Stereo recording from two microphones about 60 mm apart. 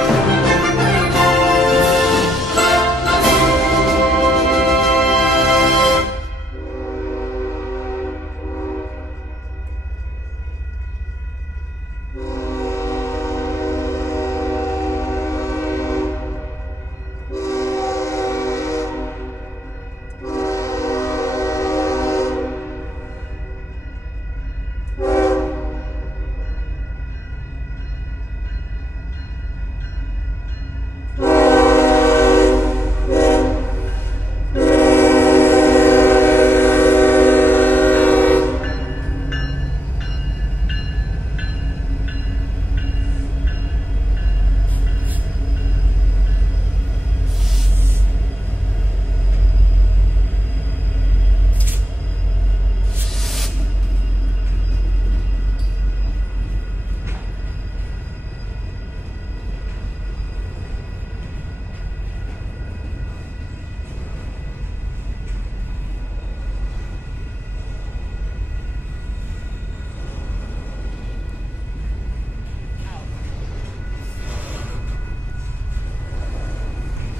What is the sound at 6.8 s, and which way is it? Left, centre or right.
Train, left.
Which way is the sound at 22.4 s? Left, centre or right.
Left.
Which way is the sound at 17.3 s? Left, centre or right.
Left.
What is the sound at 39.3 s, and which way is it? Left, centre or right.
Music, centre.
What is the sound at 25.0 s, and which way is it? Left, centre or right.
Train, left.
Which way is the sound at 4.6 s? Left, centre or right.
Centre.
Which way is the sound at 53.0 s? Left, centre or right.
Centre.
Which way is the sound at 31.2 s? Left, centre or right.
Left.